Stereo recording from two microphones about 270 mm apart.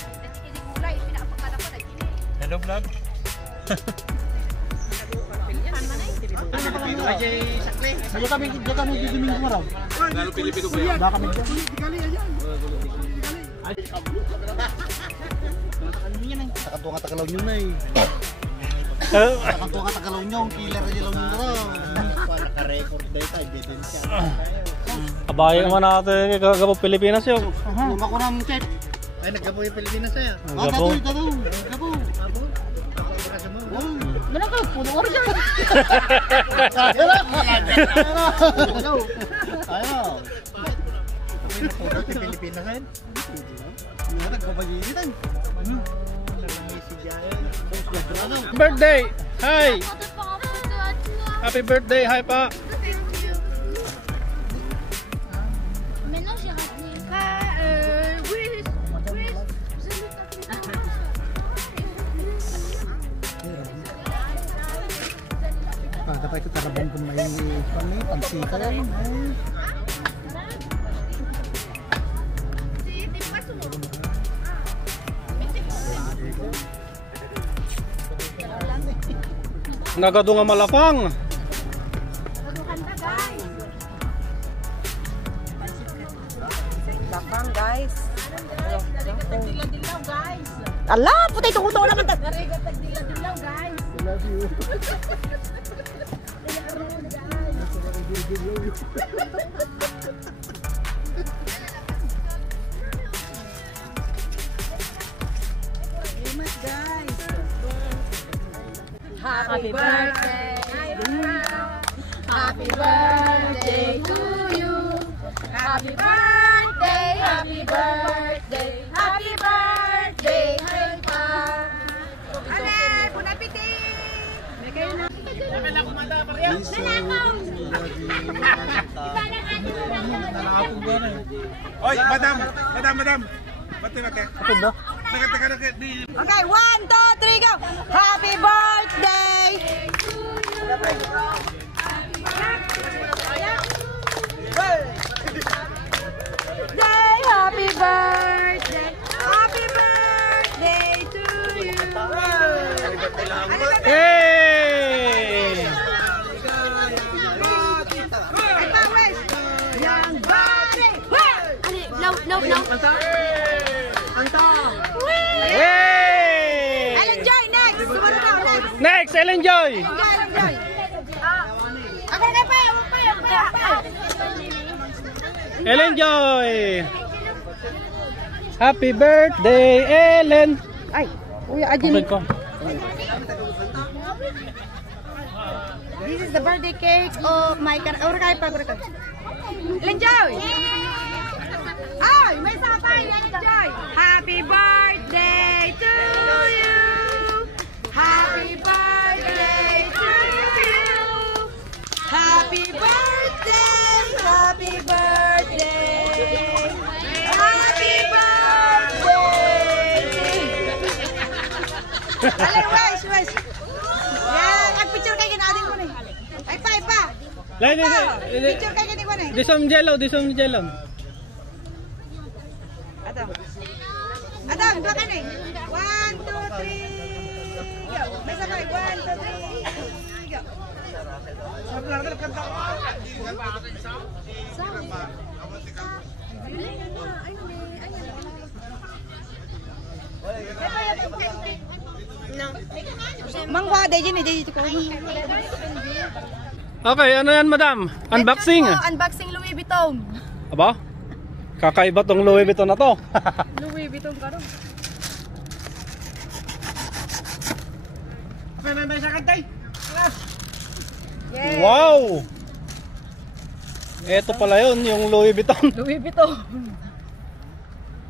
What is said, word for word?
Ini gulay, pinapakala ko na gini. Hello vlog. Ayo kami, dia kami di minggu raw. Lalu Pilipino po yan. Baka kami dyan. Dikali ayan. Ay, kablo. Takatuwa ka takalaw nyo na eh. Takatuwa ka takalaw nyo, killer aja lang nyo raw. Naka-record na ito, ebidensya. Kabayan naman natin, gagawin Pilipinas yun. Luma ko namin check. Ay, naggapo yung Pilipinas sa'yo. Ah, tatoy, tatoy. Naggapo. Naggapo? Nagkabarasa mo. Mana ka? Puno ka rin. Ayaw na. Ayaw. Ayaw. Ayaw. Puno yung Pilipinas sa'yo. Ayaw, nagkabagitan. Birthday! Hi! Happy birthday! Hi pa! Dapat kita rabon pun main ini pansi kan. Nagado nga malapang. Lapang guys. Tagdilaw guys. Ala, putay tukuto naman ta. Tagdilaw guys. I love you. Happy birthday, happy birthday to you. Happy birthday, happy birthday, happy birthday, Hypa. Ale, bon appétit. Kami lang kumanda pa rin. Oy, madam, madam, madam. Ba't natin? Okay, one, two, three, go! Happy birthday! Day, happy birthday! Happy birthday to you! Hey! Young body! No, no, no. Hey! Ellen Joy next. Next. Next, Ellen Joy. Ellen Joy. Ako na pa, pa, pa, pa. Ellen Joy. Happy birthday, Ellen. Ay, uy, ajin. This is the birthday cake of my car. Ora kay pa, ora kay. Ellen Joy. Ay, may sapay, Ellen Joy. Happy birthday to you. Happy birthday to you. Happy birthday. Happy birthday. Happy birthday. Alam, wais, wais. Yan, nag-picture kayo ginaadin ko na. Ay pa, ay pa. Picture kayo ginaadin ko na. Di some jello, di some jello. Adam, Adam, dua kan nih. One, two, three, go. Bisa balik. One, two, three, go. Mangwa, deh jadi jadi cukup. Okay, ano yan, madam? Unboxing. Unboxing Louis Vuitton. Apa? Kakaiba tong Louis Vuitton na to. Louis Vuitton ka rin. May sa kantay. Wow! Ito pala yun, yung Louis Vuitton. Louis Vuitton.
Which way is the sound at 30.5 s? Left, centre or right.
Centre.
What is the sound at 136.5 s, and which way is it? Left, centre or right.
Speech, left.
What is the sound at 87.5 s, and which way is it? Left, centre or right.
Music, centre.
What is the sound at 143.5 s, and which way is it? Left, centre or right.
Music, centre.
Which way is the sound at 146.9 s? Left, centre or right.
Left.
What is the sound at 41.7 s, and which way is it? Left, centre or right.
Speech, centre.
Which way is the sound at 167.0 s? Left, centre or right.
Centre.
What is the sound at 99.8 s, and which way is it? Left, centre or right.
Music, centre.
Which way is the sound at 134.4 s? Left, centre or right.
Centre.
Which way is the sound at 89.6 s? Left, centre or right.
Centre.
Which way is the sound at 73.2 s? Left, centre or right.
Centre.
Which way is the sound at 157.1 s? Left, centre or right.
Centre.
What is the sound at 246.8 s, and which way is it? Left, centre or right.
Speech, centre.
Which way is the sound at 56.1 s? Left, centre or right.
Centre.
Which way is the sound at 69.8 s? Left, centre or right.
Centre.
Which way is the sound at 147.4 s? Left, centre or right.
Centre.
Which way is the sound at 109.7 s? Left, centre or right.
Centre.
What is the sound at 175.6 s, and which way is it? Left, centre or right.
A man's voice, centre.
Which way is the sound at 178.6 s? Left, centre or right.
Centre.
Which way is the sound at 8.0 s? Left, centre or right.
Centre.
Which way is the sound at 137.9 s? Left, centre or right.
Centre.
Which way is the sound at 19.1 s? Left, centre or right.
Centre.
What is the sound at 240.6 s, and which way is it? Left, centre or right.
Speech, centre.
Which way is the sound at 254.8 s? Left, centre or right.
Centre.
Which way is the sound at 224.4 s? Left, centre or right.
Centre.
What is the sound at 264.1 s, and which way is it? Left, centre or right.
Speech, centre.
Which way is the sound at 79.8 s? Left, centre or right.
Centre.